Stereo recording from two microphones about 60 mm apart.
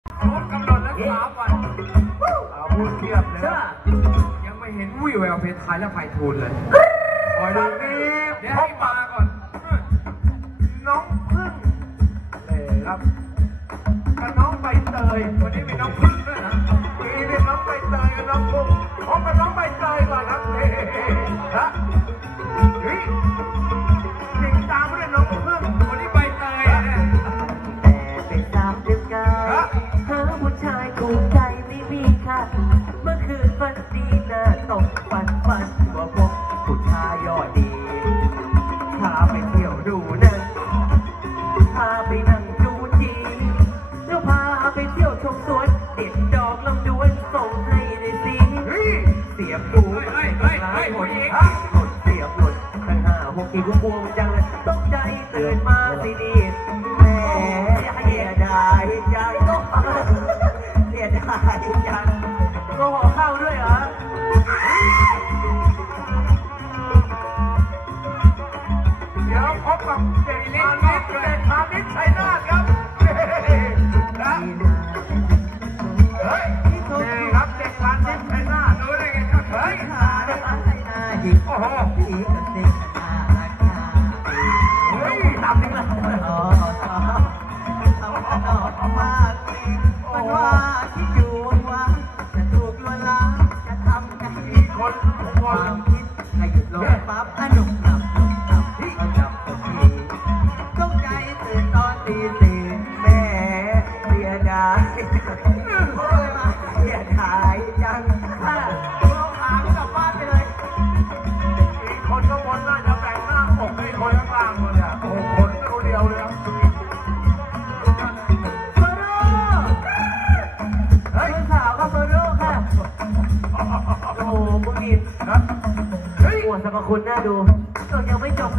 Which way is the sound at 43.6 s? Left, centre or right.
Left.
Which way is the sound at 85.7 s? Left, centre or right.
Left.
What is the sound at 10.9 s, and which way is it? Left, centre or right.
Music, left.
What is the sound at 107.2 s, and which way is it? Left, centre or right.
Heart murmur, left.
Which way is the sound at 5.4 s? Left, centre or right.
Left.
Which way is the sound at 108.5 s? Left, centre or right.
Left.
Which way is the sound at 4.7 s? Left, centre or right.
Left.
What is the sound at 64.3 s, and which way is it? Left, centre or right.
Music, left.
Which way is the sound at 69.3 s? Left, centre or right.
Left.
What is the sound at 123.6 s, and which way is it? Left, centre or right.
Music, left.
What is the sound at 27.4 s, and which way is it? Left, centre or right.
Tabla, left.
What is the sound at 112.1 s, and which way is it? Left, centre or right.
Music, left.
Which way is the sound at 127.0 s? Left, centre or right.
Left.